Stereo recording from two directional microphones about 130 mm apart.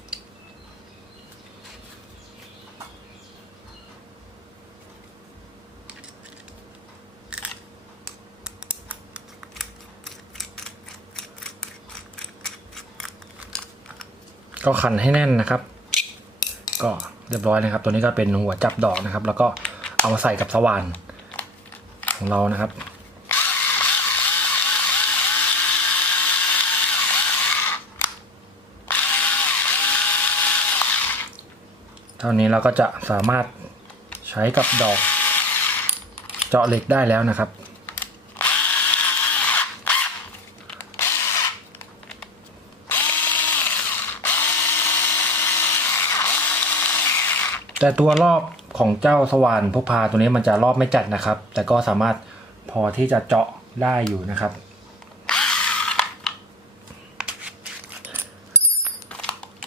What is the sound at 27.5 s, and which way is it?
Scissors, 15° left (ahead or behind).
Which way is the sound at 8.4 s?
10° right (ahead or behind).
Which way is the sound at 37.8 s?
15° left (ahead or behind).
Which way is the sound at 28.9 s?
10° left (ahead or behind).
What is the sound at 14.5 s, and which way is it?
Speech, 10° right (ahead or behind).